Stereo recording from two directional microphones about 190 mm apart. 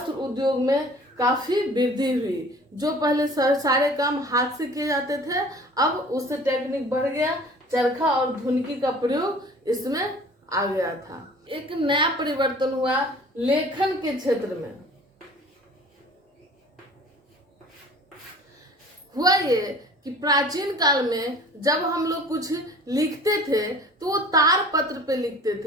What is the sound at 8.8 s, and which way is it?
A woman's voice, 20° right (ahead or behind).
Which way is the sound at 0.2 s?
20° right (ahead or behind).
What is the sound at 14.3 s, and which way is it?
A woman's voice, 15° right (ahead or behind).